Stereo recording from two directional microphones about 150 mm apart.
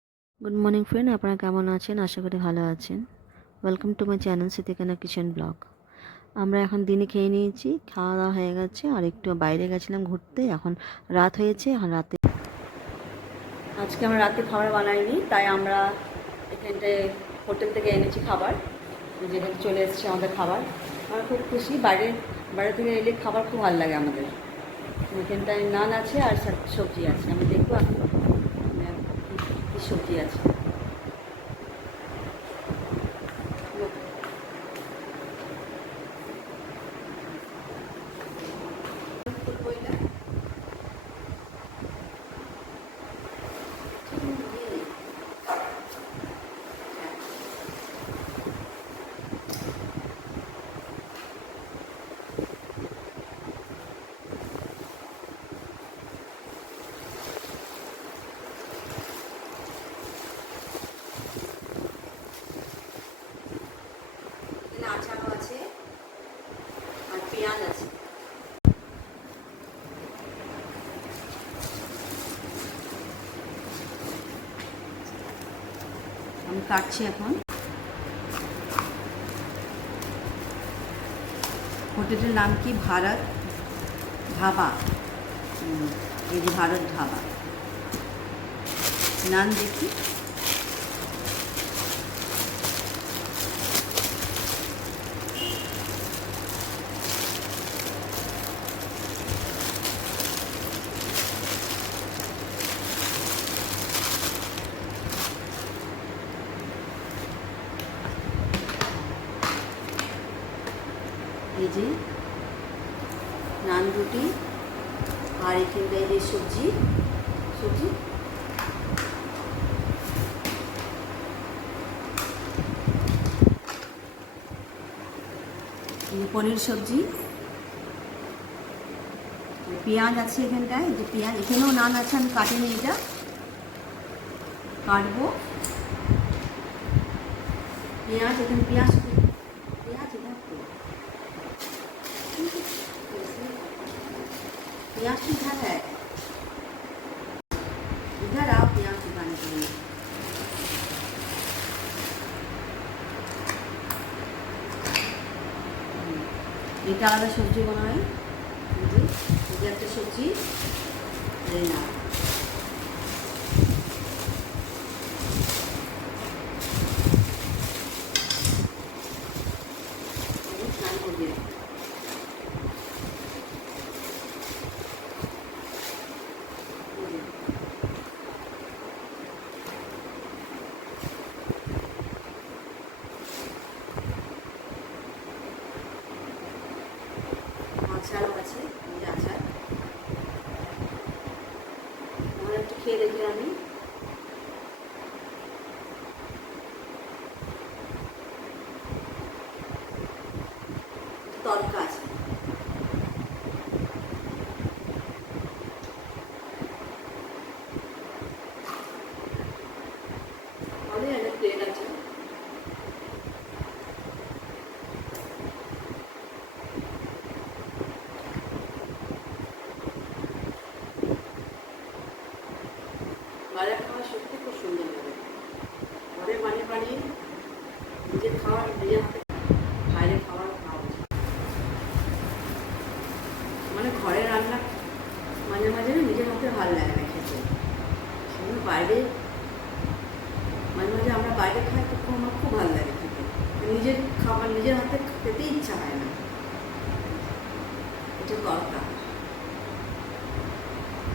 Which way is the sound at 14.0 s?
5° left (ahead or behind).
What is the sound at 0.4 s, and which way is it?
Speech, 50° right (ahead or behind).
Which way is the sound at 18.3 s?
Centre (ahead or behind).